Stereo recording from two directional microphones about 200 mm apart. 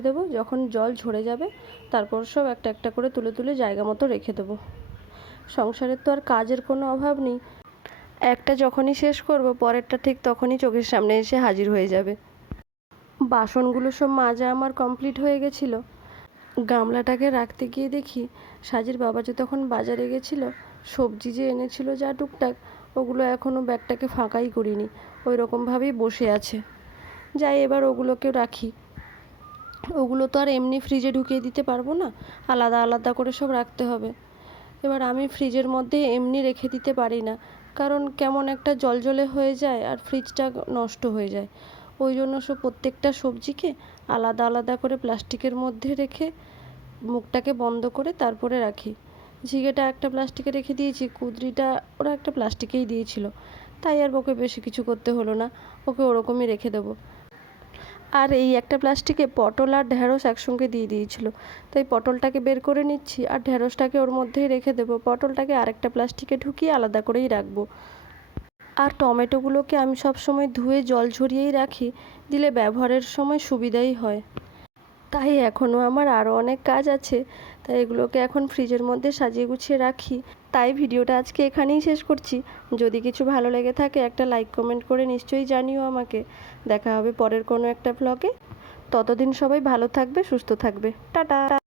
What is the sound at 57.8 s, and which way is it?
A woman's voice, 35° right (ahead or behind).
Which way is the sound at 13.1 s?
35° right (ahead or behind).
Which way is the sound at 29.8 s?
20° right (ahead or behind).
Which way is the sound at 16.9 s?
35° right (ahead or behind).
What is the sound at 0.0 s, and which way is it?
A woman's voice, 25° right (ahead or behind).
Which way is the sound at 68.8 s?
40° right (ahead or behind).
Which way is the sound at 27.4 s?
25° right (ahead or behind).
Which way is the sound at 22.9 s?
25° right (ahead or behind).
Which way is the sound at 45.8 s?
25° right (ahead or behind).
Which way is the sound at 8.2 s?
45° right (ahead or behind).